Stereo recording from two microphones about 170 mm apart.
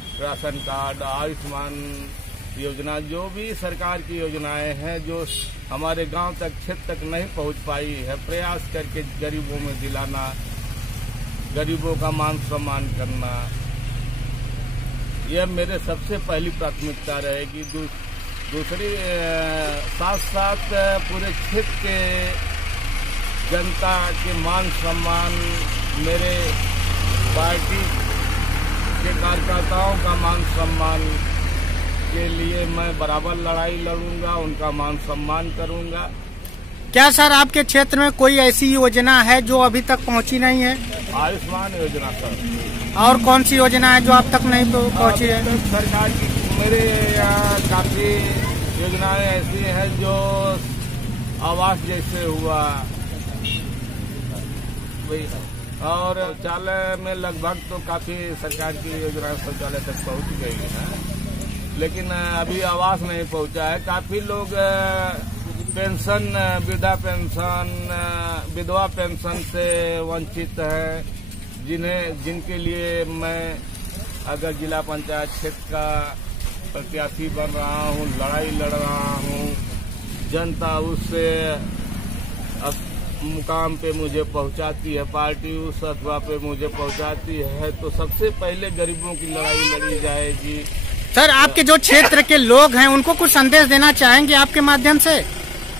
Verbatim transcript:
Ration card, Ayushman योजना, जो भी सरकार की योजनाएं हैं जो हमारे गांव तक, क्षेत्र तक नहीं पहुंच पाई है, प्रयास करके गरीबों में दिलाना, गरीबों का मान सम्मान करना, यह मेरे सबसे पहली प्राथमिकता रहेगी। दू, दूसरी साथ साथ पूरे क्षेत्र के जनता के मान सम्मान, मेरे पार्टी के कार्यकर्ताओं का मान सम्मान के लिए मैं बराबर लड़ाई लड़ूंगा, उनका मान सम्मान करूंगा। क्या सर आपके क्षेत्र में कोई ऐसी योजना है जो अभी तक पहुंची नहीं है? आयुष्मान योजना सर। और कौन सी योजना है जो अब तक नहीं पहुंची है? सरकार की मेरे यहाँ काफी योजनाएं ऐसी हैं जो आवास जैसे हुआ, और शौचालय में लगभग तो काफी सरकार की योजना शौचालय तक पहुंच गई है, लेकिन अभी आवास नहीं पहुंचा है। काफी लोग पेंशन, वृद्धा पेंशन, विधवा पेंशन से वंचित है, जिन्हें जिनके लिए मैं अगर जिला पंचायत क्षेत्र का प्रत्याशी बन रहा हूं, लड़ाई लड़ रहा हूं, जनता उससे मुकाम पे मुझे पहुंचाती है, पार्टी उस अथवा पे मुझे पहुंचाती है, तो सबसे पहले गरीबों की लड़ाई लड़ी जाएगी। सर आपके जो क्षेत्र के लोग हैं उनको कुछ संदेश देना चाहेंगे आपके माध्यम से?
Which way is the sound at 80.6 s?
15° right (ahead or behind).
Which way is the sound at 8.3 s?
35° right (ahead or behind).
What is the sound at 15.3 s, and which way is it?
Speech, 35° right (ahead or behind).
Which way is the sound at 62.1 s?
30° right (ahead or behind).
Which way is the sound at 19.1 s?
30° right (ahead or behind).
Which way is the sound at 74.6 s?
20° right (ahead or behind).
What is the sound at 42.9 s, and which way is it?
Speech, 5° right (ahead or behind).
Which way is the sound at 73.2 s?
20° right (ahead or behind).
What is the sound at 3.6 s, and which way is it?
Speech, 35° right (ahead or behind).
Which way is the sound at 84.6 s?
30° right (ahead or behind).